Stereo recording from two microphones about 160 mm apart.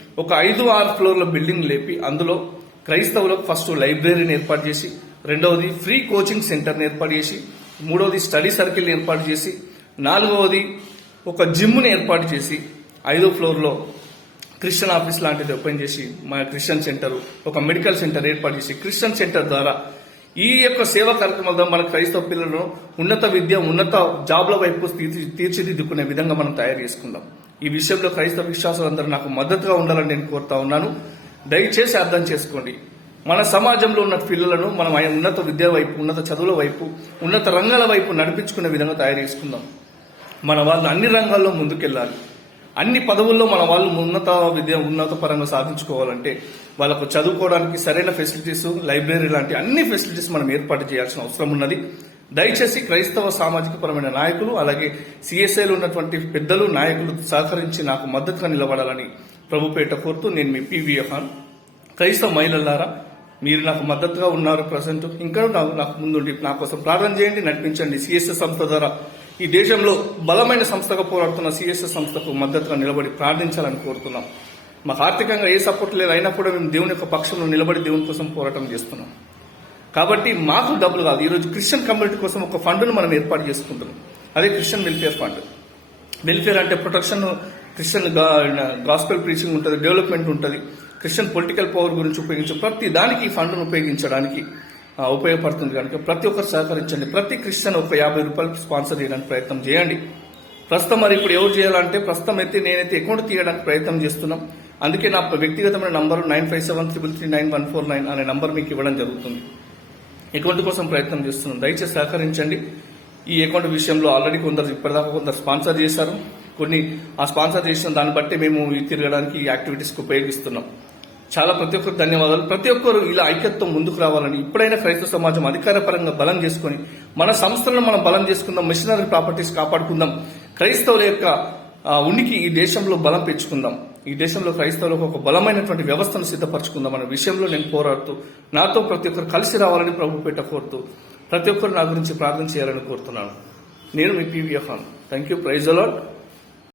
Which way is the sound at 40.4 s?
15° right (ahead or behind).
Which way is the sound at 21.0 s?
20° right (ahead or behind).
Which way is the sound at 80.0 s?
15° right (ahead or behind).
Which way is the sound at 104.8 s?
15° right (ahead or behind).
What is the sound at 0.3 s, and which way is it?
A man's voice, 20° right (ahead or behind).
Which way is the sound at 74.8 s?
15° right (ahead or behind).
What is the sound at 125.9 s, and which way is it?
A man's voice, 15° right (ahead or behind).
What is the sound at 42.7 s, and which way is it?
A man's voice, 15° right (ahead or behind).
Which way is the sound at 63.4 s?
20° right (ahead or behind).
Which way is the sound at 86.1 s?
20° right (ahead or behind).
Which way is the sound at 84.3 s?
15° right (ahead or behind).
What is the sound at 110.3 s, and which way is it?
A man's voice, 20° right (ahead or behind).